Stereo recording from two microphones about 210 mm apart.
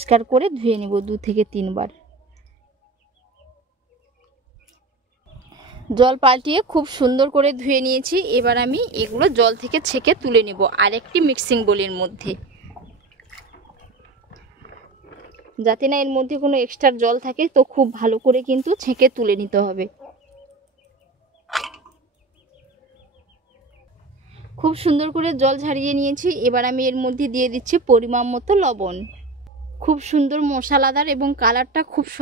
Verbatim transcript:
পরিষ্কার করে ধুয়ে নিব দু থেকে তিনবার। জল পাল্টিয়ে খুব সুন্দর করে ধুয়ে নিয়েছি। এবার আমি এগুলো জল থেকে ছেঁকে তুলে নেব আরেকটি মিক্সিং বোলের মধ্যে, যাতে না এর মধ্যে কোনো এক্সট্রা জল থাকে। তো খুব ভালো করে কিন্তু ছেঁকে তুলে নিতে হবে। খুব সুন্দর করে জল ঝারিয়ে নিয়েছি। এবার আমি এর মধ্যে দিয়ে দিচ্ছি পরিমাণ মতো লবণ। খুব সুন্দর মশলাদার এবং কালারটা খুব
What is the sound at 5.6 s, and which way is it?
Speech, 20° right (ahead or behind).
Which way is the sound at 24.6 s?
25° right (ahead or behind).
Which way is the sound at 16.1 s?
35° right (ahead or behind).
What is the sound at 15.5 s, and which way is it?
Speech, 40° right (ahead or behind).